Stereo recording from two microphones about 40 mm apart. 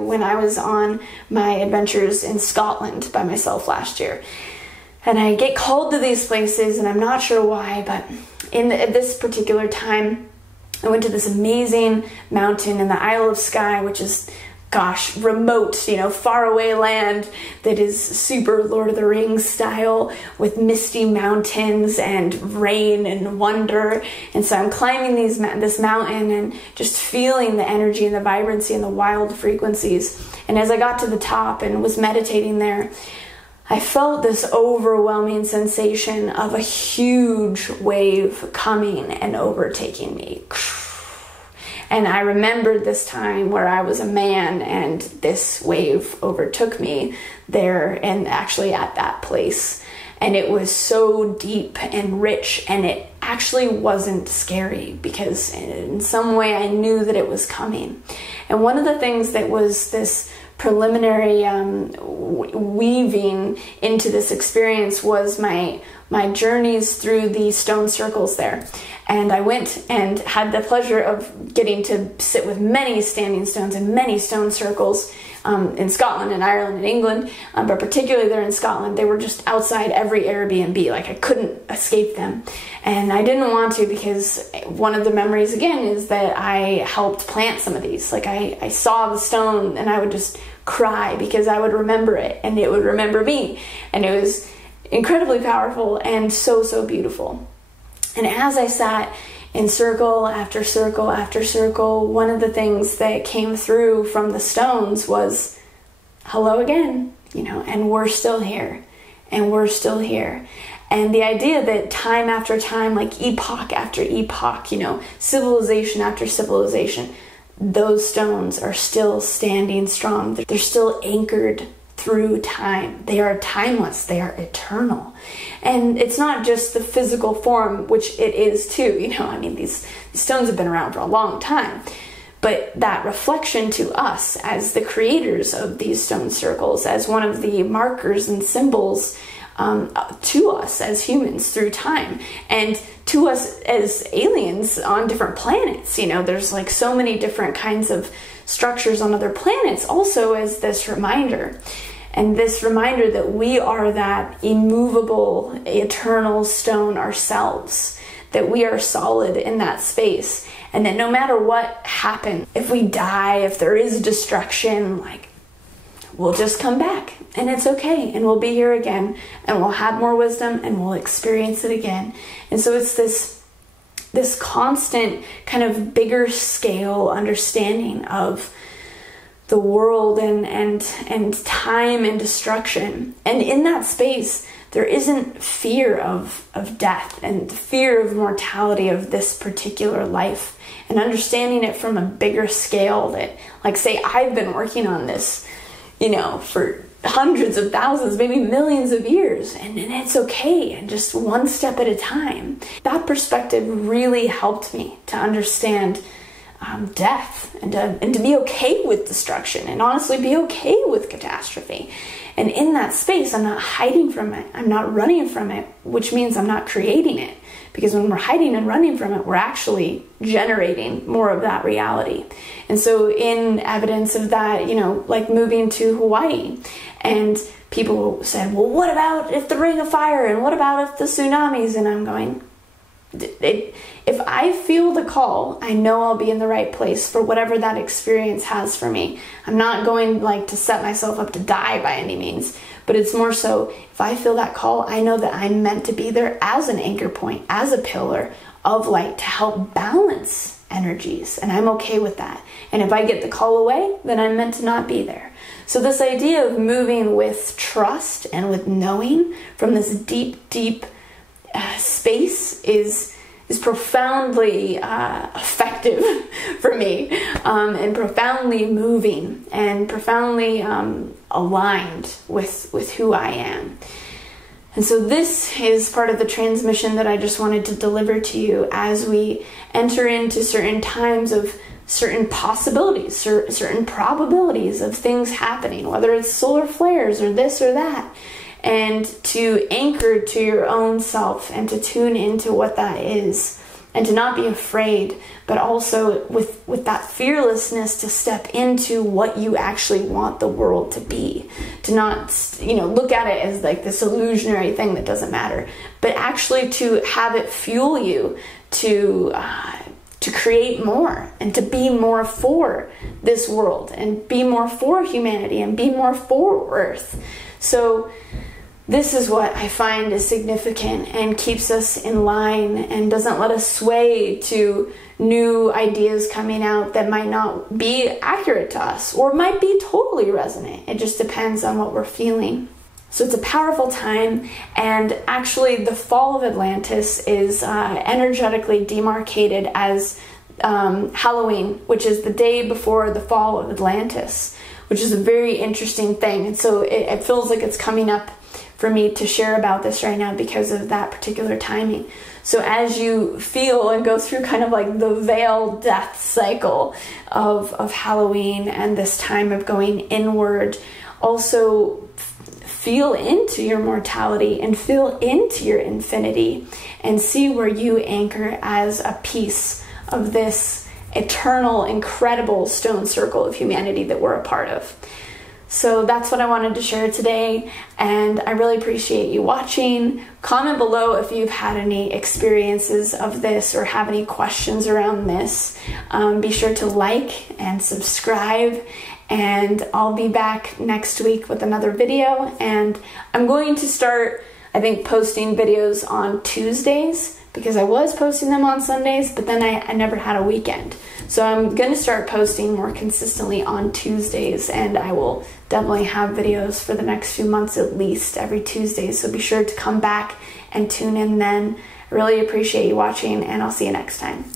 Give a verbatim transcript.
when I was on my adventures in Scotland by myself last year. And I get called to these places, and I'm not sure why, but in the, at this particular time, I went to this amazing mountain in the Isle of Skye, which is, gosh, remote, you know, faraway land that is super Lord of the Rings style with misty mountains and rain and wonder. And so I'm climbing these this mountain and just feeling the energy and the vibrancy and the wild frequencies. And as I got to the top and was meditating there, I felt this overwhelming sensation of a huge wave coming and overtaking me. And I remembered this time where I was a man and this wave overtook me there and actually at that place. And it was so deep and rich, and it actually wasn't scary because in some way I knew that it was coming. And one of the things that was this preliminary um, weaving into this experience was my my journeys through the stone circles there. And I went and had the pleasure of getting to sit with many standing stones and many stone circles um, in Scotland and Ireland and England, um, but particularly there in Scotland. They were just outside every Airbnb, like I couldn't escape them. And I didn't want to, because one of the memories again is that I helped plant some of these. Like I, I saw the stone and I would just cry because I would remember it and it would remember me. And it was incredibly powerful and so, so beautiful. And as I sat in circle after circle after circle, one of the things that came through from the stones was, hello again, you know, and we're still here, and we're still here. And the idea that time after time, like epoch after epoch, you know, civilization after civilization, those stones are still standing strong. They're still anchored through time. They are timeless. They are eternal. And it's not just the physical form, which it is too. You know, I mean, these, these stones have been around for a long time. But that reflection to us as the creators of these stone circles, as one of the markers and symbols um, to us as humans through time, and to us as aliens on different planets. You know, there's like so many different kinds of structures on other planets also as this reminder. And this reminder that we are that immovable, eternal stone ourselves, that we are solid in that space, and that no matter what happens, if we die, if there is destruction, like, we'll just come back, and it's okay, and we'll be here again, and we'll have more wisdom, and we'll experience it again. And so it's this, this constant kind of bigger scale understanding of the world and, and, and time and destruction. And in that space, there isn't fear of, of death and fear of mortality of this particular life, and understanding it from a bigger scale that, like, say, I've been working on this, you know, for hundreds of thousands, maybe millions of years, and, and it's okay, and just one step at a time. That perspective really helped me to understand Um, death and to, and to be okay with destruction, and honestly be okay with catastrophe. And in that space, I'm not hiding from it. I'm not running from it, which means I'm not creating it. Because when we're hiding and running from it, we're actually generating more of that reality. And so in evidence of that, you know, like moving to Hawaii, and people said, well, what about if the Ring of Fire, and what about if the tsunamis? And I'm going, it, if I feel the call, I know I'll be in the right place for whatever that experience has for me. I'm not going like to set myself up to die by any means, but it's more so if I feel that call, I know that I'm meant to be there as an anchor point, as a pillar of light to help balance energies, and I'm okay with that. And if I get the call away, then I'm meant to not be there. So this idea of moving with trust and with knowing from this deep, deep uh, space is is profoundly uh, effective for me, um, and profoundly moving, and profoundly um, aligned with, with who I am. And so this is part of the transmission that I just wanted to deliver to you as we enter into certain times of certain possibilities, certain probabilities of things happening, whether it's solar flares or this or that. And to anchor to your own self and to tune into what that is, and to not be afraid, but also with, with that fearlessness to step into what you actually want the world to be. To not, you know, look at it as like this illusionary thing that doesn't matter, but actually to have it fuel you to uh, to create more and to be more for this world and be more for humanity and be more for Earth. So this is what I find is significant and keeps us in line and doesn't let us sway to new ideas coming out that might not be accurate to us or might be totally resonant. It just depends on what we're feeling. So it's a powerful time, and actually the fall of Atlantis is uh, energetically demarcated as um, Halloween, which is the day before the fall of Atlantis, which is a very interesting thing. And so it, it feels like it's coming up for me to share about this right now because of that particular timing. So as you feel and go through kind of like the veil death cycle of, of Halloween and this time of going inward, also feel into your mortality and feel into your infinity and see where you anchor as a piece of this eternal, incredible stone circle of humanity that we're a part of. So that's what I wanted to share today, and I really appreciate you watching. Comment below if you've had any experiences of this or have any questions around this. Um, be sure to like and subscribe, and I'll be back next week with another video. And I'm going to start, I think, posting videos on Tuesdays, because I was posting them on Sundays, but then I, I never had a weekend. So I'm going to start posting more consistently on Tuesdays, and I will definitely have videos for the next few months at least every Tuesday. So be sure to come back and tune in then. I really appreciate you watching, and I'll see you next time.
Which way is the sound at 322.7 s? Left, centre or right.
Left.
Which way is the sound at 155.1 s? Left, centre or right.
Centre.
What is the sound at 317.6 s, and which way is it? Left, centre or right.
A woman's voice, left.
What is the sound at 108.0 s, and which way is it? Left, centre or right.
Speech, left.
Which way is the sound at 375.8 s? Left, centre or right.
Left.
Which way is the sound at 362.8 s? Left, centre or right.
Left.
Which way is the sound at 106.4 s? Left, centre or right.
Left.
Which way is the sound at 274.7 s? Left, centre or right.
Left.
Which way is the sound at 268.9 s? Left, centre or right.
Left.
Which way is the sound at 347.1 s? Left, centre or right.
Left.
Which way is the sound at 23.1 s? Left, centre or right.
Centre.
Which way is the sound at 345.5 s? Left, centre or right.
Left.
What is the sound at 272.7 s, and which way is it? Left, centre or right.
Speech, left.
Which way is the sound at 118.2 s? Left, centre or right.
Centre.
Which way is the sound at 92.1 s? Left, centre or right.
Left.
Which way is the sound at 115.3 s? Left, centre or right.
Left.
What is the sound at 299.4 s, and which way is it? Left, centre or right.
A woman's voice, left.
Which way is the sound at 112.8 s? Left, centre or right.
Left.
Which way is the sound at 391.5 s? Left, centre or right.
Left.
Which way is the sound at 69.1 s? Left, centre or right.
Left.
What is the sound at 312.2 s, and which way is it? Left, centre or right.
A woman's voice, left.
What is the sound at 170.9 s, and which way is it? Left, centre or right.
A woman's voice, left.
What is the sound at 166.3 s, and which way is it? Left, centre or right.
Speech, left.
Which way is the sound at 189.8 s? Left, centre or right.
Centre.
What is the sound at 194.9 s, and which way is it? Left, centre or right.
A woman's voice, left.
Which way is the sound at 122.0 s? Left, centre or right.
Left.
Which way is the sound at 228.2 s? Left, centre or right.
Left.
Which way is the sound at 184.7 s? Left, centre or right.
Left.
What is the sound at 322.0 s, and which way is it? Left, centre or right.
A woman's voice, left.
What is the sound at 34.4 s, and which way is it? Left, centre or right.
A woman's voice, centre.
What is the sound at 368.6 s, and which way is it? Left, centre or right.
Speech, left.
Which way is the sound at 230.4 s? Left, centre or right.
Left.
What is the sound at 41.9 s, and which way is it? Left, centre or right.
A woman's voice, left.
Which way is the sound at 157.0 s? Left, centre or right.
Left.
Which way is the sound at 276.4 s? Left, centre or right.
Left.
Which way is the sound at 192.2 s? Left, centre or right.
Left.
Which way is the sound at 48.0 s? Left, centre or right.
Left.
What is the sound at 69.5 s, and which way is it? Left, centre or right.
A woman's voice, left.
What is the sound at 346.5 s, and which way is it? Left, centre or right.
Speech, left.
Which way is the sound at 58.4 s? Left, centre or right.
Left.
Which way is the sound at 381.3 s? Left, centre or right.
Left.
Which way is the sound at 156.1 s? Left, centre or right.
Centre.